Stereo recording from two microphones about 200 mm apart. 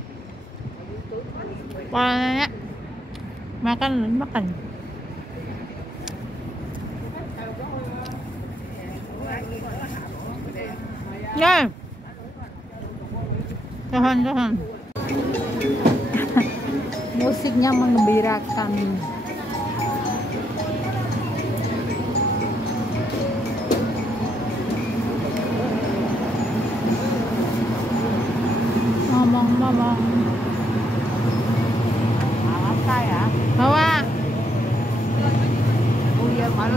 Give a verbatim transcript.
Wah, makan makan. Ya, tahan tahan. Musiknya menggembirakan. Ngomong-ngomong. Bawa. Oh iya, malu.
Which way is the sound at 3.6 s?
Centre (ahead or behind).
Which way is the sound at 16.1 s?
10° left (ahead or behind).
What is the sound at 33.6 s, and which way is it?
Vehicle, centre (ahead or behind).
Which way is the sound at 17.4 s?
15° left (ahead or behind).